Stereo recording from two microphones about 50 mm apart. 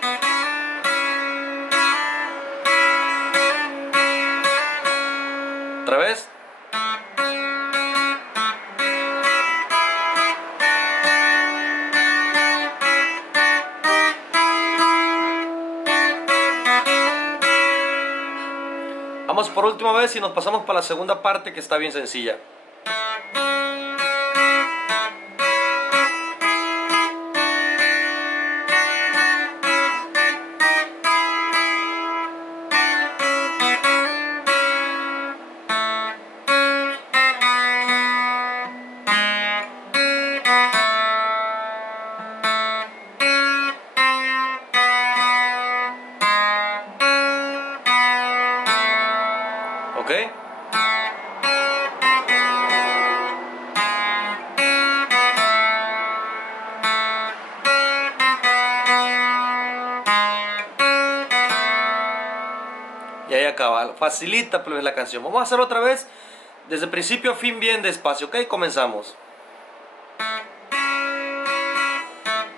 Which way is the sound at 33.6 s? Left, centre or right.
Left.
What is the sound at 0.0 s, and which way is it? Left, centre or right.
Music, left.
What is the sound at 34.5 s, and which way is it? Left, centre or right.
Music, centre.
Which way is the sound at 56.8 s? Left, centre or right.
Left.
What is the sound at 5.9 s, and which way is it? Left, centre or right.
Music, centre.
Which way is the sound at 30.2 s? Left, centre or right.
Left.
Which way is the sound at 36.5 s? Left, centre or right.
Left.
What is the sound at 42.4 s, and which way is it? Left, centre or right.
Guitar, left.